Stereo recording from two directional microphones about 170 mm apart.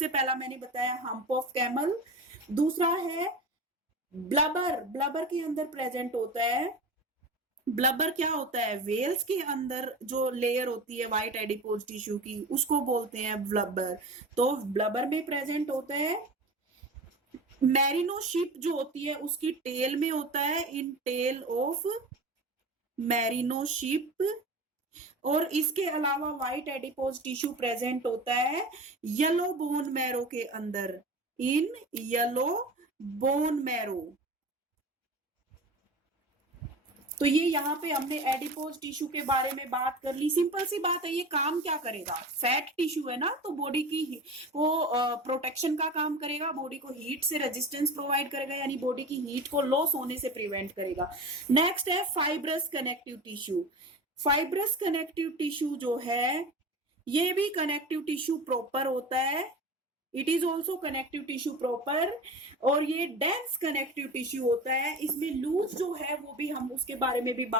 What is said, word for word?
सबसे पहला मैंने बताया हम्प ऑफ कैमल। दूसरा है ब्लबर, ब्लबर के अंदर प्रेजेंट होता है। ब्लबर क्या होता है? वेल्स के अंदर जो लेयर होती है व्हाइट एडिपोज टिश्यू की, उसको बोलते हैं ब्लबर। तो ब्लबर में प्रेजेंट होता है। मैरिनोशिप जो होती है उसकी टेल में होता है, इन टेल ऑफ मैरिनोशिप। और इसके अलावा व्हाइट एडिपोज टिश्यू प्रेजेंट होता है येलो बोन मैरो के अंदर, इन येलो बोन मैरो। तो ये यहाँ पे हमने एडिपोज टिश्यू के बारे में बात कर ली। सिंपल सी बात है, ये काम क्या करेगा? फैट टिश्यू है ना, तो बॉडी की को प्रोटेक्शन का काम करेगा, बॉडी को हीट से रेजिस्टेंस प्रोवाइड करेगा, यानी बॉडी की हीट को लॉस होने से प्रिवेंट करेगा। नेक्स्ट है fibrous connective tissue. Fibrous connective tissue जो है ये भी कनेक्टिव टिश्यू प्रॉपर होता है, it is also connective tissue proper, और ये डेंस कनेक्टिव टिश्यू होता है। इसमें लूज जो है वो भी हम उसके बारे में भी बात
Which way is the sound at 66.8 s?
25° right (ahead or behind).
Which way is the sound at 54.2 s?
30° right (ahead or behind).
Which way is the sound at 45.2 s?
40° right (ahead or behind).